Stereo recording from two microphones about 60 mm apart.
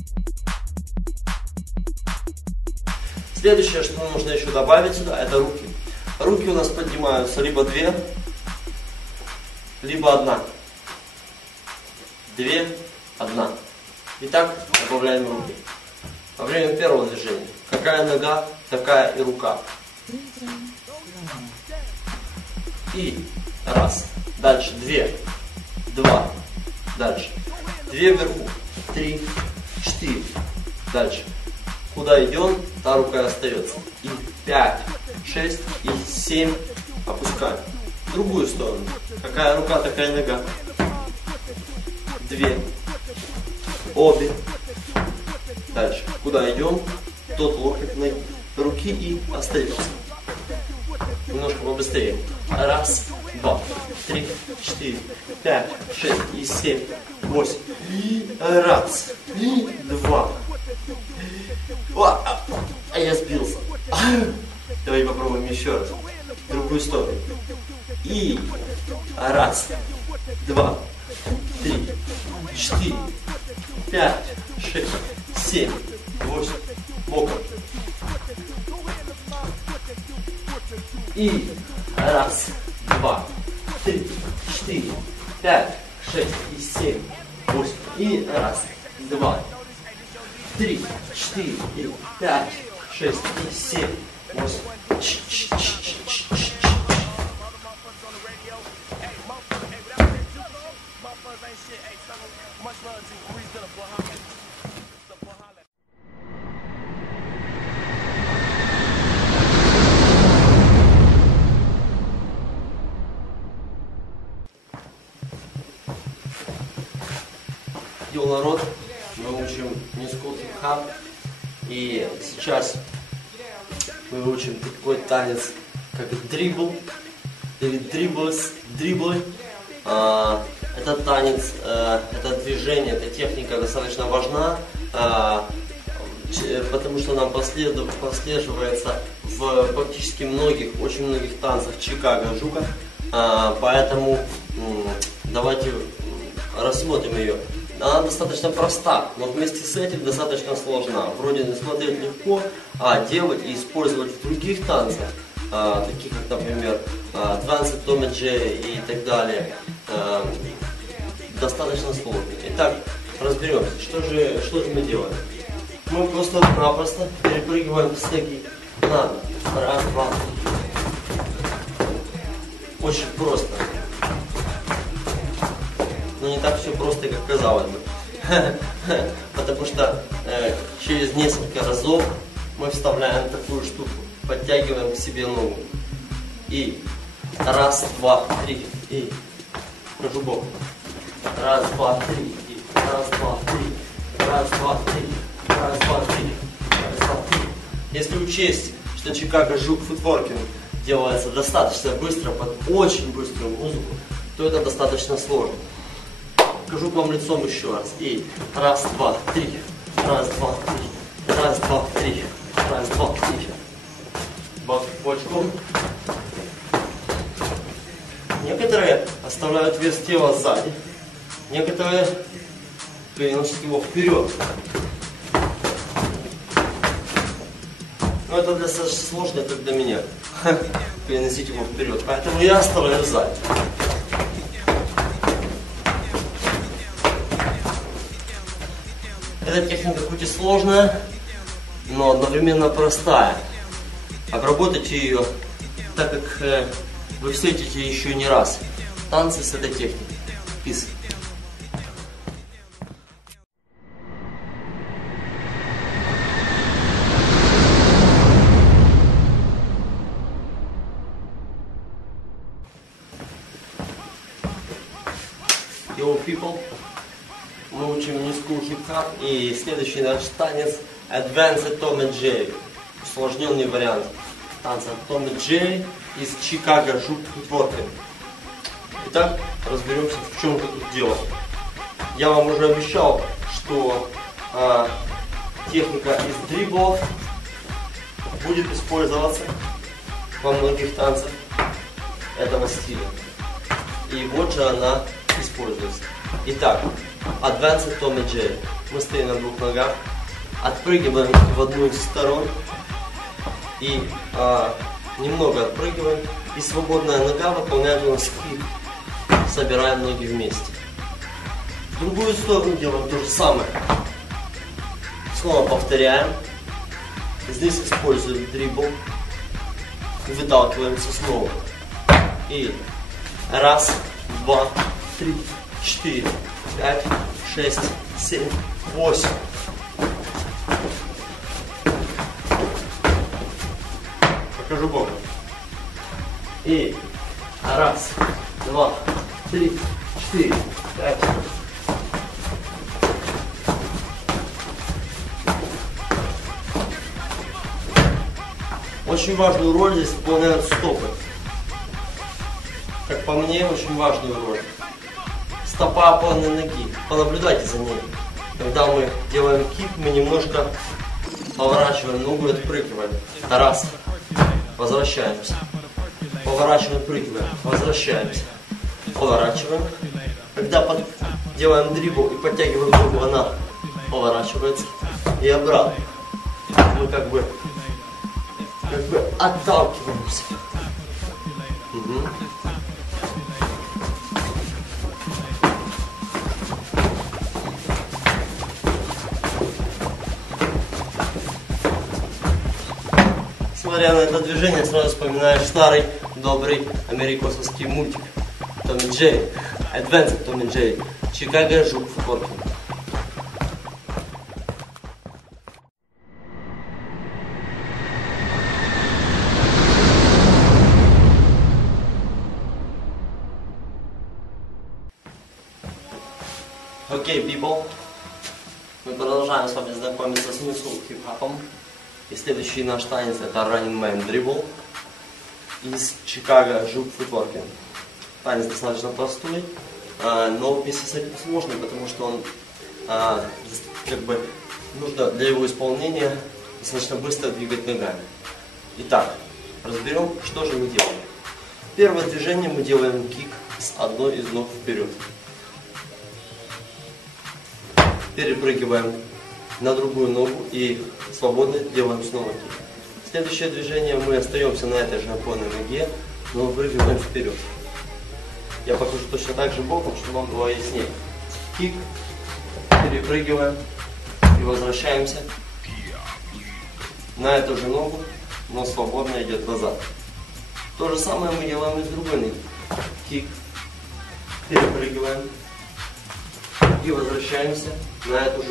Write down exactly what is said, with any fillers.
Следующее, что нужно еще добавить сюда, это руки. Руки у нас поднимаются либо две, либо одна. Две, одна. Итак, добавляем руки. Во время первого движения. Какая нога, такая и рука. И раз. Дальше две, два. Дальше. Две вверху. Три, четыре. Дальше. Куда идем, та рука остается. И пять, шесть, и семь. Опускаем. В другую сторону. Какая рука, такая нога. Две. Обе. Дальше. Куда идем, тот локоть ноги. Руки и остается. Немножко побыстрее. Раз, два, три, четыре, пять, шесть и семь, восемь. Раз, два. А я сбился. Давай попробуем еще раз. В другую сторону. И раз, два, три, четыре, пять, шесть, семь, восемь. Боком. И раз, два, три, четыре, пять, шесть и семь, восемь. И раз, два, три, четыре, и пять, шесть и семь, восемь. Йоу, народ, мы учим низкий хип-хоп, и сейчас мы выучим такой танец, как дрибл, или дриблс, дриблы. А, этот танец, а, это движение, эта техника достаточно важна, а, потому что нам прослеживается в практически многих, очень многих танцах Чикаго Жука, а, поэтому м, давайте рассмотрим ее. Она достаточно проста, но вместе с этим достаточно сложна. Вроде смотреть легко, а делать и использовать в других танцах, а, таких как, например, Advanced Tommy J и так далее, а, достаточно сложно. Итак, разберемся, что же, что же мы делаем. Мы просто-напросто перепрыгиваем с ноги на раз, два. Очень просто. Но не так все просто, как казалось бы. Потому что э, через несколько разов мы вставляем такую штуку, подтягиваем к себе ногу. И раз, два, три, и прожу бок. Раз, два, три, и раз, два, три, раз, два, три, раз, два, три, раз, два, три. Если учесть, что Чикаго Жук футворкинг делается достаточно быстро, под очень быструю музыку, то это достаточно сложно. Покажу к вам лицом еще раз. И раз, два, три. Раз, два, три. Раз, два, три. Раз, два, три. Бочком. Некоторые оставляют вес тела сзади. Некоторые переносят его вперед. Но это достаточно сложно, как для меня. Переносить его вперед. Поэтому я оставляю сзади. Эта техника хоть и сложная, но одновременно простая. Обработайте ее, так как э, вы встретите еще не раз танцы с этой техникой. Peace. Yo, people, мы учим New School Hip Hop, и следующий наш танец Advanced Tom and Jerry, усложненный вариант танца Tom and Jerry из Чикаго Juke Footwork. Итак, разберемся, в чем тут дело. Я вам уже обещал, что э, техника из дриблов будет использоваться во многих танцах этого стиля. И вот же она используется. Итак, Advanced Tom and Jerry. Мы стоим на двух ногах, отпрыгиваем в одну из сторон и а, немного отпрыгиваем, и свободная нога выполняет у нас кик, собираем ноги вместе. В другую сторону делаем то же самое. Снова повторяем. Здесь используем дрибл, выталкиваемся снова. И раз, два, три, четыре, пять, шесть, семь, восемь. Покажу боком. И раз, два, три, четыре, пять. Очень важную роль здесь выполняют стопы. Как по мне, очень важную роль. Стопа опорной ноги. Понаблюдайте за ней. Когда мы делаем кик, мы немножко поворачиваем ногу и отпрыгиваем. Раз. Возвращаемся. Поворачиваем, отпрыгиваем. Возвращаемся. Поворачиваем. Когда под... делаем дрибл и подтягиваем ногу, она поворачивается. И обратно. Мы как бы, как бы отталкиваемся. Угу. Смотря на это движение, сразу вспоминаешь старый добрый америкосовский мультик Том и Джерри, Advanced Tom and Jerry, Чикаго Juke Footwork. Окей, okay, people, мы продолжаем с вами знакомиться с New School Hip Hop'ом. И следующий наш танец это Running Man Dribble из Чикаго Juke Footwork. Танец достаточно простой, но вместе с этим сложный, потому что он как бы нужно для его исполнения достаточно быстро двигать ногами. Итак, разберем, что же мы делаем. Первое движение мы делаем кик с одной из ног вперед. Перепрыгиваем на другую ногу и свободно делаем снова кик. Следующее движение мы остаемся на этой же опорной ноге, но выпрыгиваем вперед. Я покажу точно так же боком, чтобы вам было яснее. Кик, перепрыгиваем и возвращаемся на эту же ногу, но свободно идет назад. То же самое мы делаем и с другой ноги. Кик, перепрыгиваем и возвращаемся на эту же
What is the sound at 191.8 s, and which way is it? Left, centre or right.
A man's voice, centre.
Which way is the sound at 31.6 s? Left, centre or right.
Centre.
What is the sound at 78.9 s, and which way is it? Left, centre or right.
Music, centre.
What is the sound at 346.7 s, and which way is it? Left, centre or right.
Music, centre.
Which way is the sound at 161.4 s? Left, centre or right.
Centre.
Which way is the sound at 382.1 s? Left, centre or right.
Centre.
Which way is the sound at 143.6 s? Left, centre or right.
Centre.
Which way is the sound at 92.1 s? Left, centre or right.
Centre.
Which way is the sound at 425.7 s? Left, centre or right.
Centre.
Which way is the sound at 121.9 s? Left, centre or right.
Centre.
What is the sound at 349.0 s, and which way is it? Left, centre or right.
A man's voice, centre.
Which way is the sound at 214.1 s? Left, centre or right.
Centre.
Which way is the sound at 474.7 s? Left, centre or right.
Centre.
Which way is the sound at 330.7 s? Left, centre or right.
Centre.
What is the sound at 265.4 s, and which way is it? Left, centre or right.
Whip, centre.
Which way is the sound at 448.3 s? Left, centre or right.
Centre.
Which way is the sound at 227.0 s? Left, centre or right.
Centre.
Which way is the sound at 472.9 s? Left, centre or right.
Centre.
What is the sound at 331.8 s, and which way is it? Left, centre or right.
Run, centre.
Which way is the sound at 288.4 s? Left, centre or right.
Centre.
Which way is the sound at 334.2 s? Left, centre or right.
Centre.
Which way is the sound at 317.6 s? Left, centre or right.
Centre.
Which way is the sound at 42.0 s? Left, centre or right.
Centre.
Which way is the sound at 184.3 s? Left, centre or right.
Centre.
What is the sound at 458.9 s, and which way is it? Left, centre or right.
A man's voice, centre.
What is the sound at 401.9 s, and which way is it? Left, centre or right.
Music, centre.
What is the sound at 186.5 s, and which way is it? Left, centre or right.
A man's voice, centre.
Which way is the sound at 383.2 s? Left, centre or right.
Centre.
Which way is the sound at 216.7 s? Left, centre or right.
Centre.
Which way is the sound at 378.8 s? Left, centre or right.
Centre.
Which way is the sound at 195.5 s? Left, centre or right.
Centre.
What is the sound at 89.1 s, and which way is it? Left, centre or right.
Speech, centre.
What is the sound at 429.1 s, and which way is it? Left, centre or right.
A man's voice, centre.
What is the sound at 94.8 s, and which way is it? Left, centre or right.
Music, centre.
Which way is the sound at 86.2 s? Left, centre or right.
Centre.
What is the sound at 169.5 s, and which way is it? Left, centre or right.
Music, centre.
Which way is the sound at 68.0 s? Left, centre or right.
Centre.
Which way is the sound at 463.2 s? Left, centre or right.
Centre.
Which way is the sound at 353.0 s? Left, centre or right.
Centre.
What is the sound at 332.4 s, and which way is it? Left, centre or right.
Music, centre.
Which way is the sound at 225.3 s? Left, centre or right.
Centre.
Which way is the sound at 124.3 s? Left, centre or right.
Centre.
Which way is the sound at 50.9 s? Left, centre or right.
Centre.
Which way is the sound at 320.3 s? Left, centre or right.
Centre.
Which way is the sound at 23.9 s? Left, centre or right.
Centre.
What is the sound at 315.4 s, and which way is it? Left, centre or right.
Speech, centre.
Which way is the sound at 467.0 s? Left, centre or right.
Centre.